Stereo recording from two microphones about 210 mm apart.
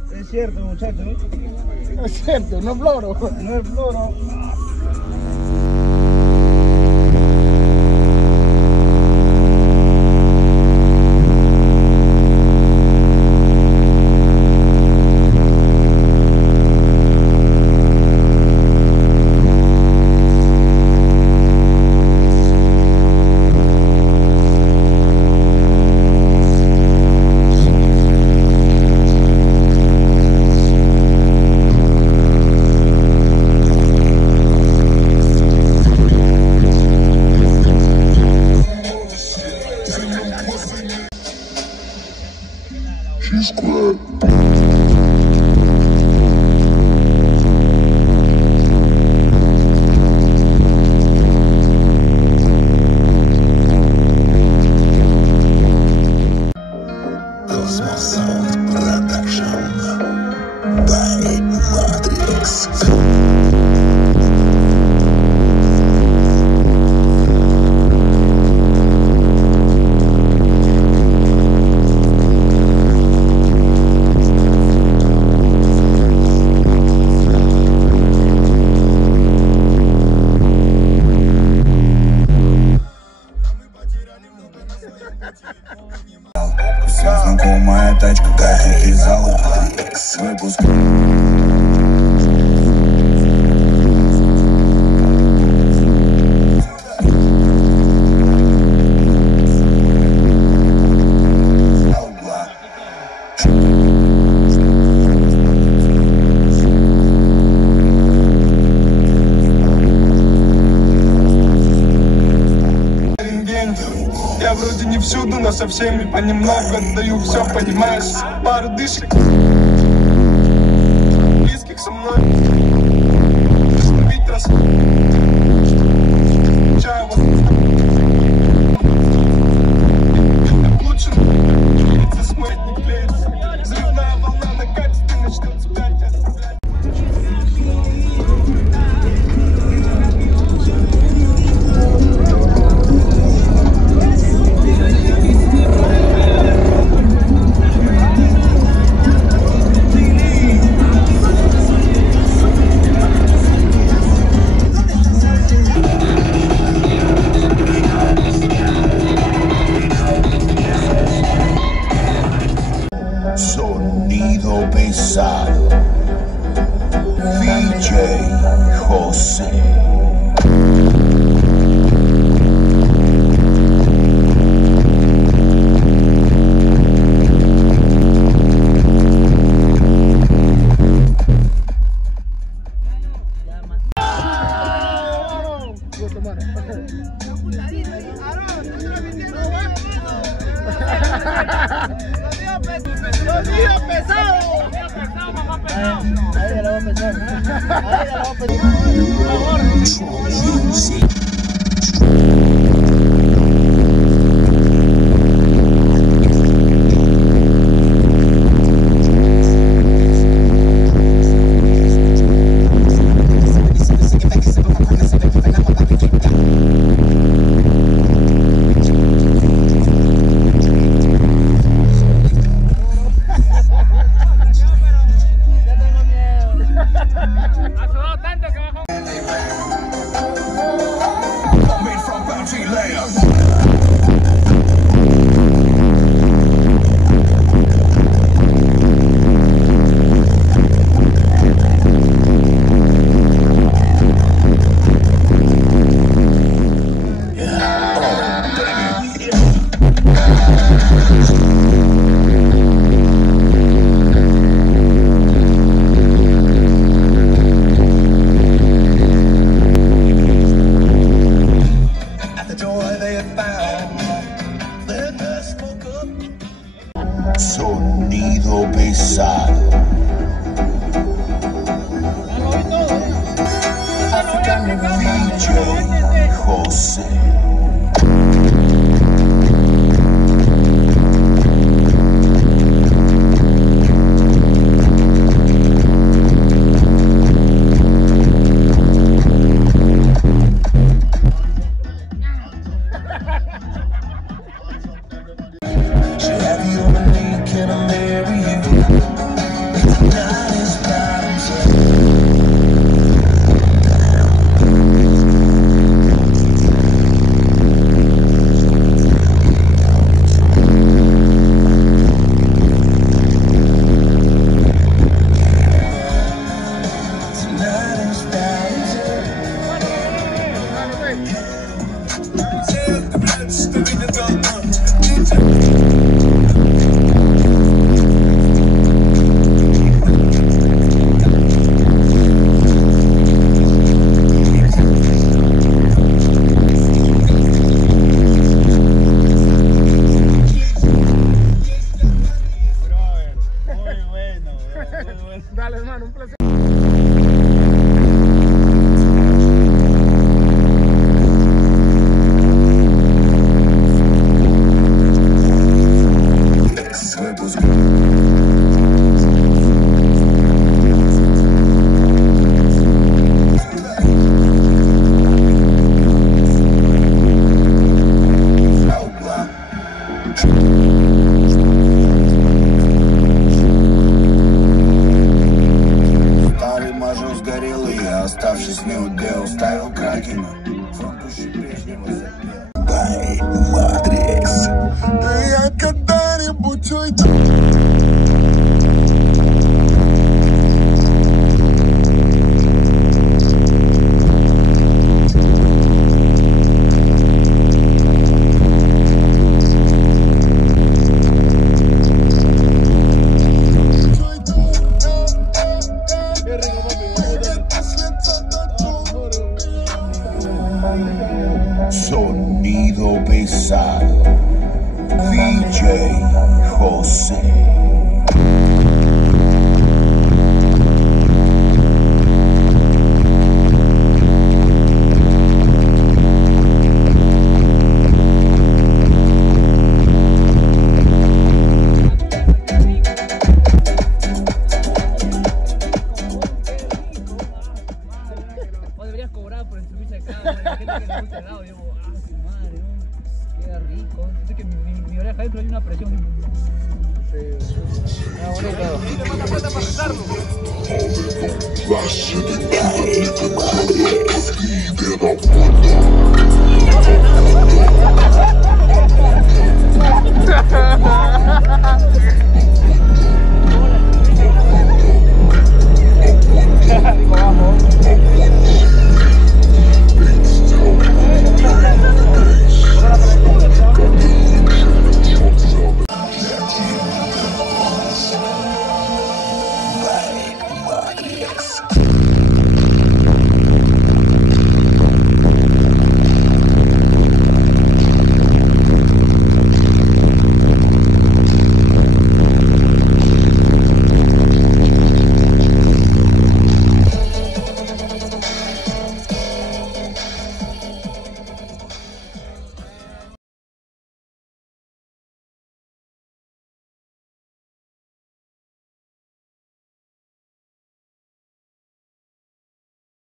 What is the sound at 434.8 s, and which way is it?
Music, 35° right (ahead or behind).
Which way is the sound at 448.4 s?
Centre (ahead or behind).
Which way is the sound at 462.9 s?
Centre (ahead or behind).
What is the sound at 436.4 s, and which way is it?
Music, centre (ahead or behind).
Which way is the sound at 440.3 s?
5° right (ahead or behind).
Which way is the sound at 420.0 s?
30° left (ahead or behind).